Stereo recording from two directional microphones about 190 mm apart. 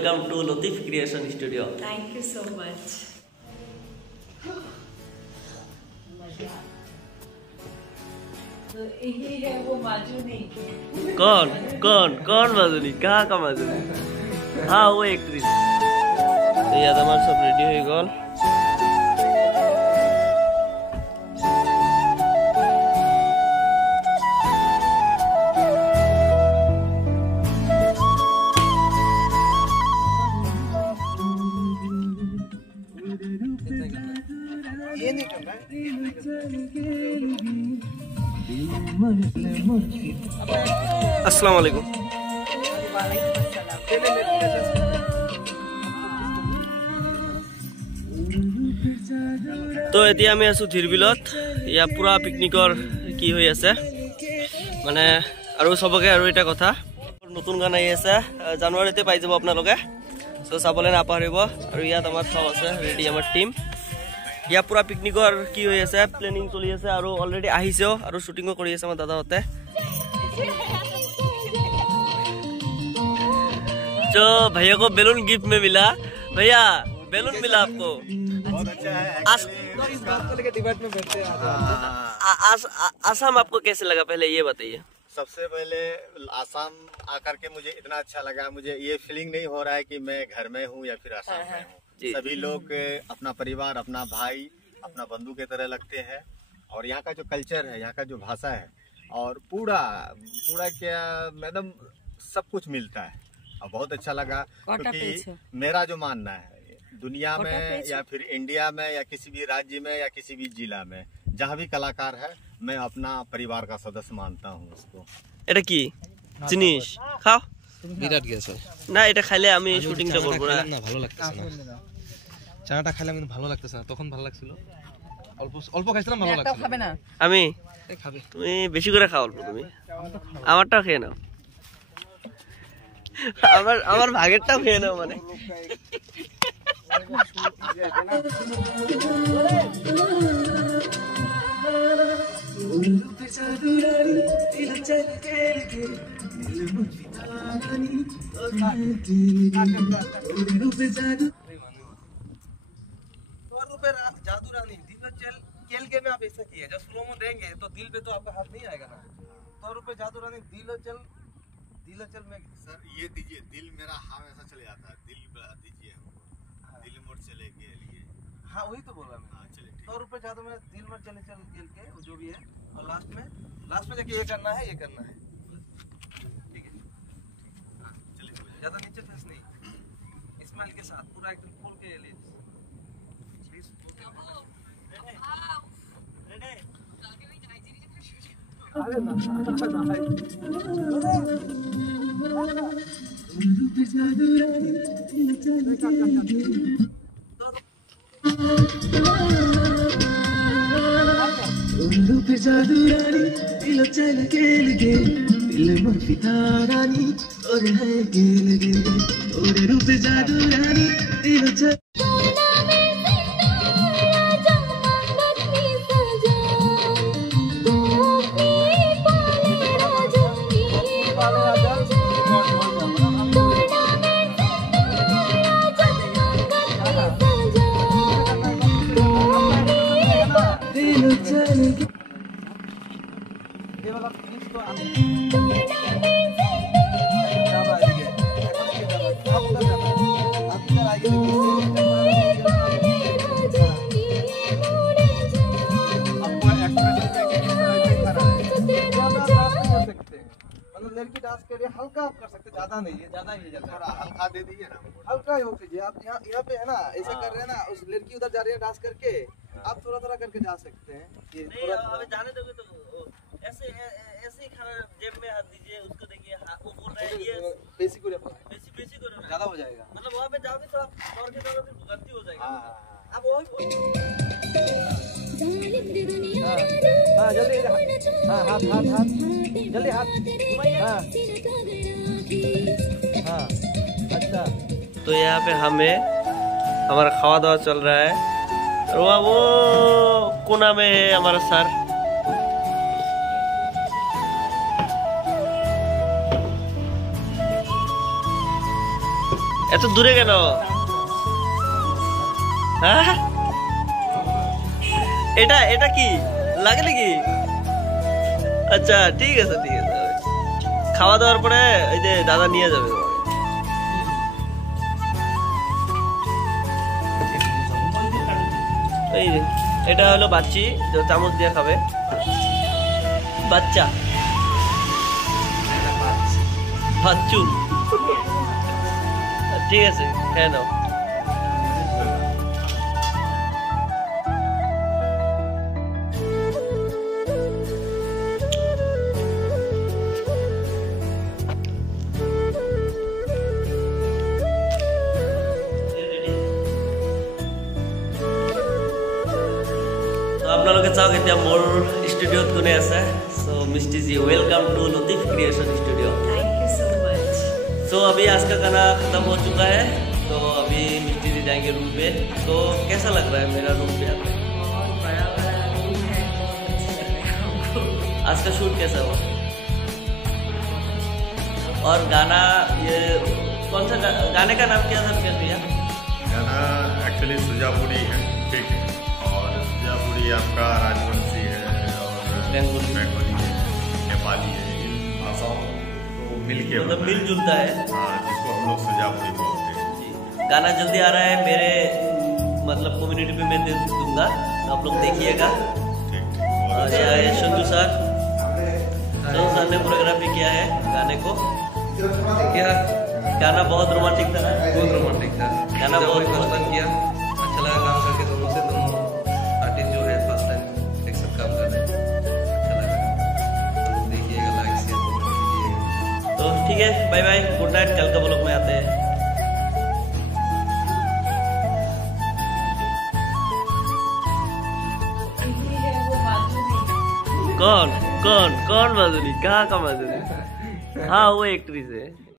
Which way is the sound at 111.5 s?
25° left (ahead or behind).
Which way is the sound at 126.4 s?
25° left (ahead or behind).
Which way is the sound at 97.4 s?
30° left (ahead or behind).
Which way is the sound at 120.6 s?
50° left (ahead or behind).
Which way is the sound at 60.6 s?
5° left (ahead or behind).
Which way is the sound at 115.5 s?
5° left (ahead or behind).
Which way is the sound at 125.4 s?
55° left (ahead or behind).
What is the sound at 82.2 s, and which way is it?
Speech, 25° right (ahead or behind).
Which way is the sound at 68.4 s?
Centre (ahead or behind).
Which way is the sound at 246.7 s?
5° right (ahead or behind).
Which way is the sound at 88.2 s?
30° left (ahead or behind).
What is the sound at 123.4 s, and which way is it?
Speech, 65° left (ahead or behind).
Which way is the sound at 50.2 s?
5° left (ahead or behind).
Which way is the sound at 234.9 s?
40° right (ahead or behind).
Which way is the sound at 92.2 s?
30° left (ahead or behind).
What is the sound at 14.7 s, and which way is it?
Speech, 5° left (ahead or behind).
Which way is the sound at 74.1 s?
5° left (ahead or behind).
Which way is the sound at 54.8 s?
5° left (ahead or behind).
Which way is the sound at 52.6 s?
5° left (ahead or behind).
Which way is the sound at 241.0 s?
10° right (ahead or behind).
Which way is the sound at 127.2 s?
10° left (ahead or behind).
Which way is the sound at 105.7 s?
30° left (ahead or behind).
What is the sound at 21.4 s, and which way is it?
Flute, centre (ahead or behind).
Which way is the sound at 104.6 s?
65° left (ahead or behind).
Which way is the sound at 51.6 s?
25° right (ahead or behind).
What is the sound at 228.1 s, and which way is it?
Music, 25° left (ahead or behind).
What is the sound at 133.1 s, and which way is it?
Speech, 10° left (ahead or behind).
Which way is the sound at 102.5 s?
30° left (ahead or behind).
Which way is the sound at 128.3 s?
10° left (ahead or behind).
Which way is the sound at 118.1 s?
40° left (ahead or behind).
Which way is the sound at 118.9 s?
5° left (ahead or behind).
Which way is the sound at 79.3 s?
Centre (ahead or behind).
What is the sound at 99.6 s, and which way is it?
Speech, 30° left (ahead or behind).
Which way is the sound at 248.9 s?
25° left (ahead or behind).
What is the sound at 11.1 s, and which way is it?
Speech, 5° left (ahead or behind).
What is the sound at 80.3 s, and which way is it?
Speech, 50° left (ahead or behind).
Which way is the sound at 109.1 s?
25° left (ahead or behind).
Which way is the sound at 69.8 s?
25° right (ahead or behind).